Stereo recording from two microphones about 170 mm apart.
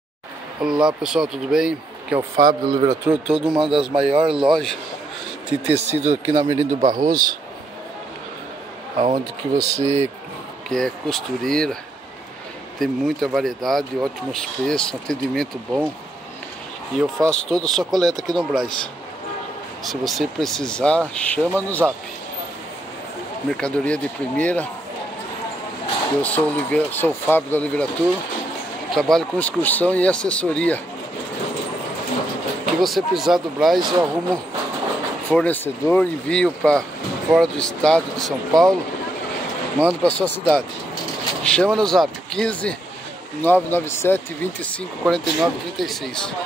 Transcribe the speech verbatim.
Olá pessoal, tudo bem? Aqui é o Fábio do Livratura, toda uma das maiores lojas de tecido aqui na Avenida do Barroso, aonde que você que é costureira, tem muita variedade, ótimos preços, atendimento bom, e eu faço toda a sua coleta aqui no Brás. Se você precisar, chama no Zap. Mercadoria de primeira. Eu sou o, sou o Fábio da Livratura, trabalho com excursão e assessoria. O que você precisar do Brás, eu arrumo fornecedor, envio para fora do estado de São Paulo, mando para sua cidade. Chama no Zap quinze, nove nove sete, vinte e cinco, quarenta e nove, trinta e seis.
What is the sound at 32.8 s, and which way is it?
Speech, centre (ahead or behind).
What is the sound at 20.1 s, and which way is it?
Speech, centre (ahead or behind).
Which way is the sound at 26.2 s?
10° left (ahead or behind).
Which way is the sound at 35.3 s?
10° left (ahead or behind).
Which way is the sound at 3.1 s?
5° right (ahead or behind).